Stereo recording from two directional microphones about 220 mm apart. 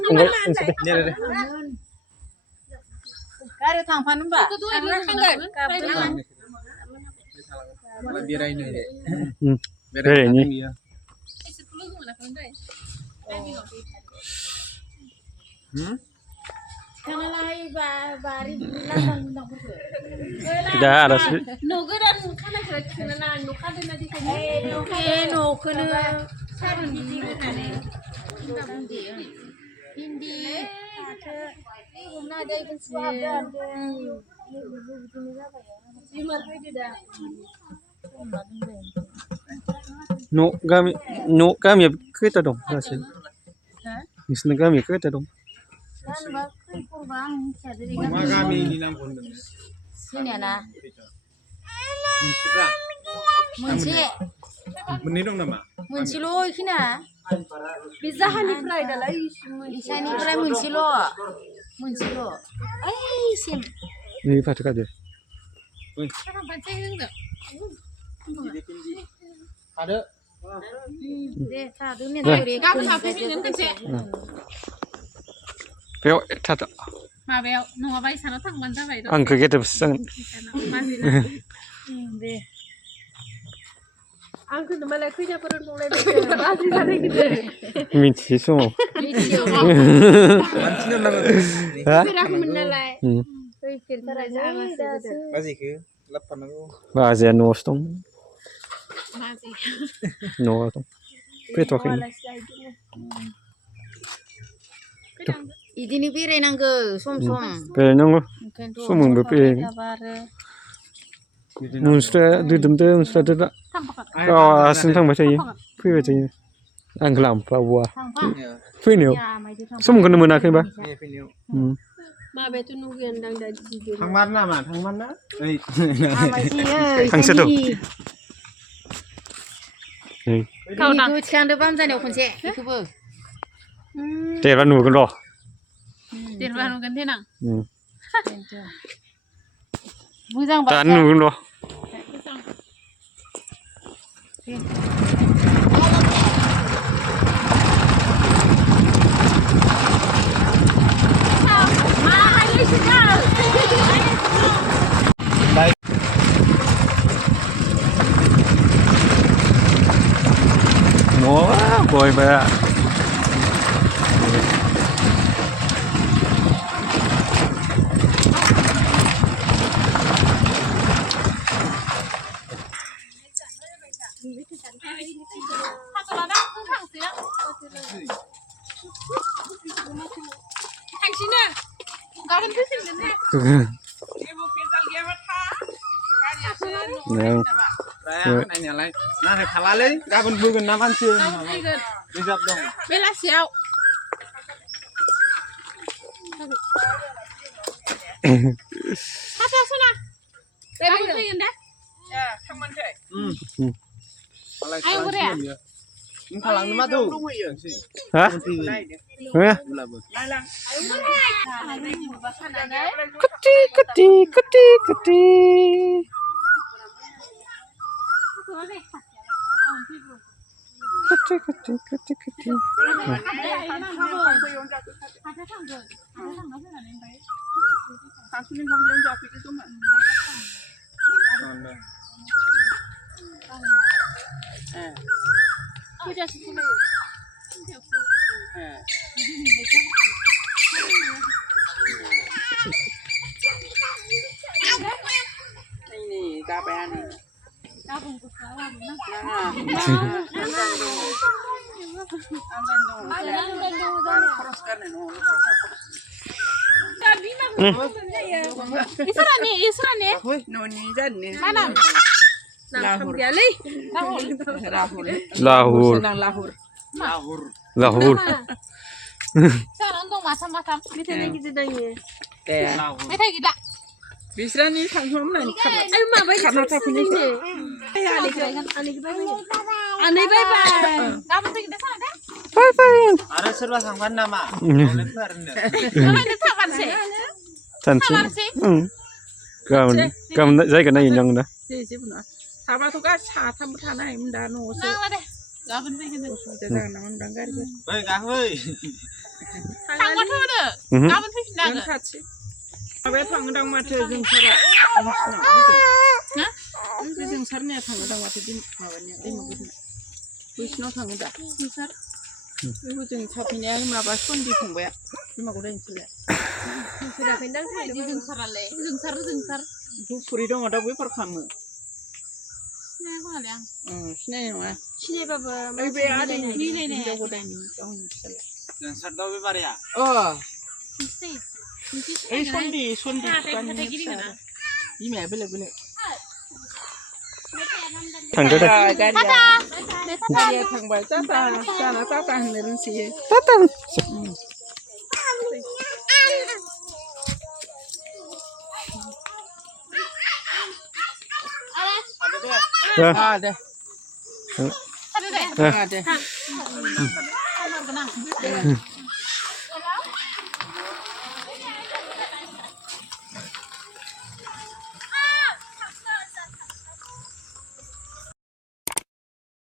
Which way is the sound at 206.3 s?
20° left (ahead or behind).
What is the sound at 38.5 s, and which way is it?
Speech, 40° right (ahead or behind).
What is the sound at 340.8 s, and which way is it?
Speech, 45° right (ahead or behind).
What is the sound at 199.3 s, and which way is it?
Snake, 30° right (ahead or behind).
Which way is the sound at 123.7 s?
35° left (ahead or behind).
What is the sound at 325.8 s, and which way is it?
Speech, 50° right (ahead or behind).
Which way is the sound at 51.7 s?
5° right (ahead or behind).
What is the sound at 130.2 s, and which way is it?
Speech, 5° right (ahead or behind).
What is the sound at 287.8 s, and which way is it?
Speech, centre (ahead or behind).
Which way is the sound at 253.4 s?
25° right (ahead or behind).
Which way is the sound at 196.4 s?
20° left (ahead or behind).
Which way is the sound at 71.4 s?
35° left (ahead or behind).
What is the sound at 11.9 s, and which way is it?
A woman's voice, 50° right (ahead or behind).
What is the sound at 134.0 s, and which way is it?
Speech, 5° right (ahead or behind).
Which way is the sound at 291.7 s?
55° right (ahead or behind).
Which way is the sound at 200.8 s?
45° right (ahead or behind).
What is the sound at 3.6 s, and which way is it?
Child singing, 15° right (ahead or behind).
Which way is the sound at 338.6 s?
30° right (ahead or behind).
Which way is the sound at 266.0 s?
25° right (ahead or behind).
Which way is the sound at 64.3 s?
35° right (ahead or behind).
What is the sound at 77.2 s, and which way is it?
A woman's voice, 55° left (ahead or behind).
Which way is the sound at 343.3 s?
15° right (ahead or behind).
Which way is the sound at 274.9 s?
35° right (ahead or behind).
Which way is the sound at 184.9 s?
5° right (ahead or behind).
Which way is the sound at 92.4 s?
35° left (ahead or behind).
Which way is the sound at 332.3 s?
30° left (ahead or behind).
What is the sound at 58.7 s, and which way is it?
A woman's voice, 10° right (ahead or behind).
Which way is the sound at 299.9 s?
Centre (ahead or behind).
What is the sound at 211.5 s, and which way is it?
Speech, 5° left (ahead or behind).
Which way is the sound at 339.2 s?
Centre (ahead or behind).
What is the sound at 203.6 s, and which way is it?
Speech, 5° right (ahead or behind).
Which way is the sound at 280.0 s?
45° left (ahead or behind).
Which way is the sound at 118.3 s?
50° right (ahead or behind).